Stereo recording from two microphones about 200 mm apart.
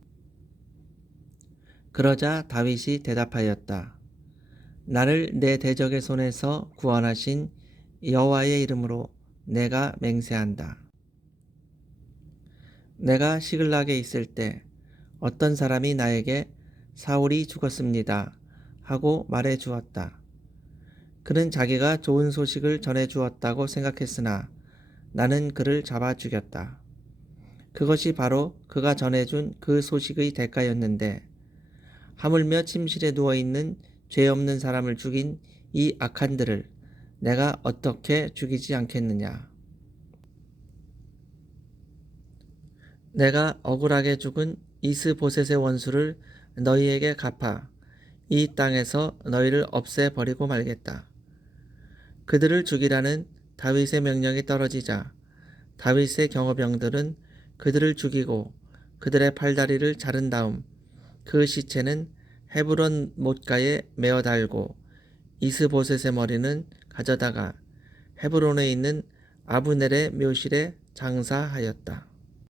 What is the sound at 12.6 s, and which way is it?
A man's voice, 15° right (ahead or behind).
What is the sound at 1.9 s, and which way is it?
A man's voice, 15° right (ahead or behind).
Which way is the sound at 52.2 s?
20° right (ahead or behind).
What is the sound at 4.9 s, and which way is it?
A man's voice, 15° right (ahead or behind).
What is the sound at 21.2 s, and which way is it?
Speech, 15° right (ahead or behind).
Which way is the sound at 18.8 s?
15° right (ahead or behind).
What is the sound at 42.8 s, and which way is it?
A man's voice, 20° right (ahead or behind).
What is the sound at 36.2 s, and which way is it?
Speech, 15° right (ahead or behind).